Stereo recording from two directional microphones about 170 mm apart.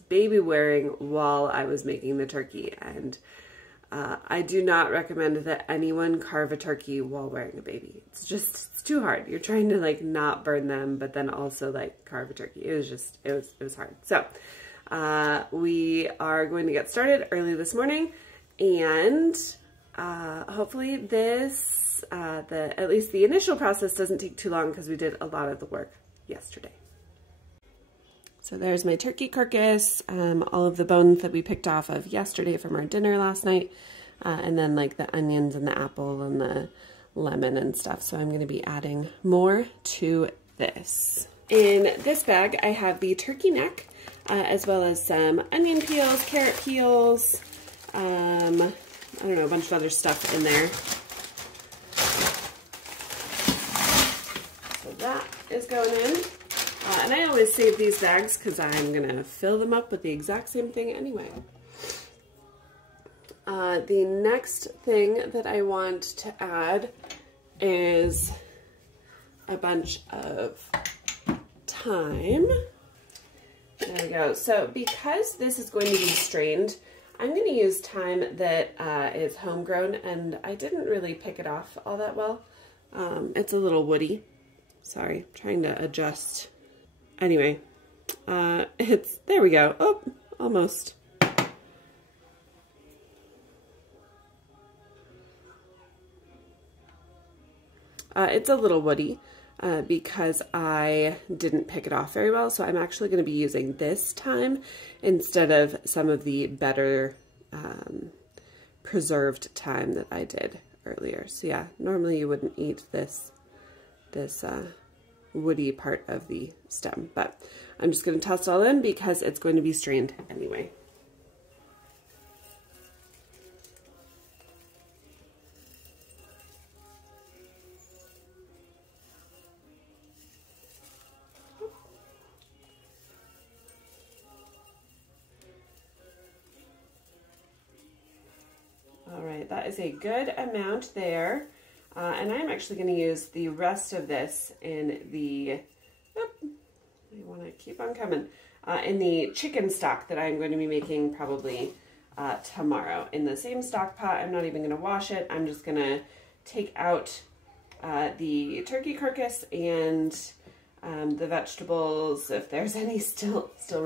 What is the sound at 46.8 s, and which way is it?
Speech, 45° right (ahead or behind).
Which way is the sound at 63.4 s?
15° right (ahead or behind).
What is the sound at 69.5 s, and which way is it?
Speech, 45° right (ahead or behind).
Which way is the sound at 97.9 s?
25° right (ahead or behind).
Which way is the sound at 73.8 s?
25° right (ahead or behind).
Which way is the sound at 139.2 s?
5° right (ahead or behind).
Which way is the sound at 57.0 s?
55° right (ahead or behind).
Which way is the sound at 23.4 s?
10° right (ahead or behind).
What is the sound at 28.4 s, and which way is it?
Speech, 30° right (ahead or behind).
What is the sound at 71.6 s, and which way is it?
A woman's voice, 30° right (ahead or behind).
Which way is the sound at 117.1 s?
25° right (ahead or behind).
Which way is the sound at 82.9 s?
40° right (ahead or behind).